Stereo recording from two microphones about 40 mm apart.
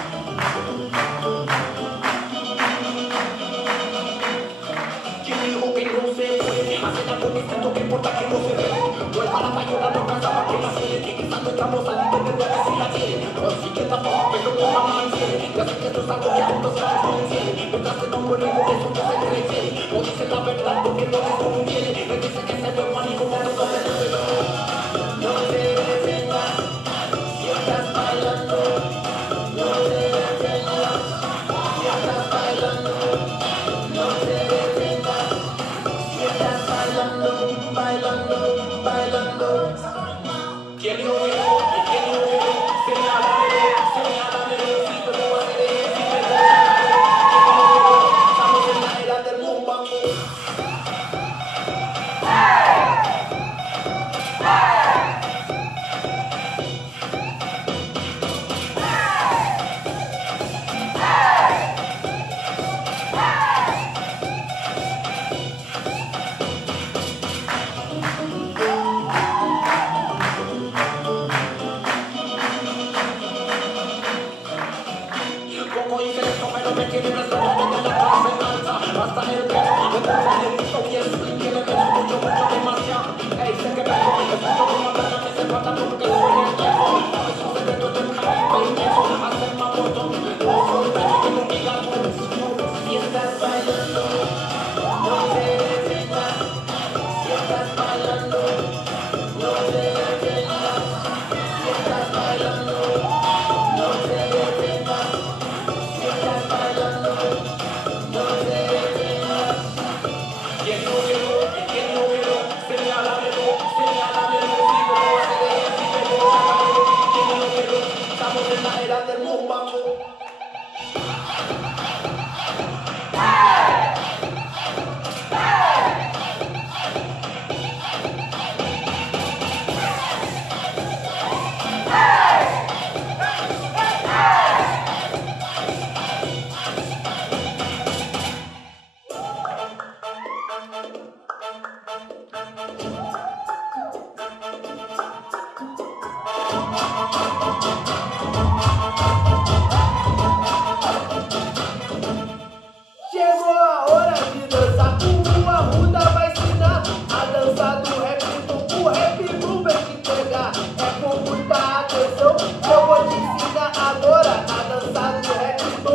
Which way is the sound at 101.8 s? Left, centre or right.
Centre.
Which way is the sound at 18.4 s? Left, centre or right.
Centre.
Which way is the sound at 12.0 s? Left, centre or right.
Centre.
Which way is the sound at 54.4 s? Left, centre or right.
Centre.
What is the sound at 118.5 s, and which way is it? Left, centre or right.
Music, centre.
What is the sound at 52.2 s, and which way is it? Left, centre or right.
Crowd, centre.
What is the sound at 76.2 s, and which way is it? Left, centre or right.
Music, centre.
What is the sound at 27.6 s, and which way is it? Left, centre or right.
Music, centre.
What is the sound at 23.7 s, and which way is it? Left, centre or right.
Music, centre.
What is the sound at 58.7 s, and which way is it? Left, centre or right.
Music, centre.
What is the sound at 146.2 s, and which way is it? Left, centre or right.
Music, centre.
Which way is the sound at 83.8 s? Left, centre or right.
Centre.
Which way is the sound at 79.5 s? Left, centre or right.
Centre.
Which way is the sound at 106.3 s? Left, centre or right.
Centre.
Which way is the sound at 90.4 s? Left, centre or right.
Centre.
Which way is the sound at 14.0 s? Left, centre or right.
Centre.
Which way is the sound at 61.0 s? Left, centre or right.
Centre.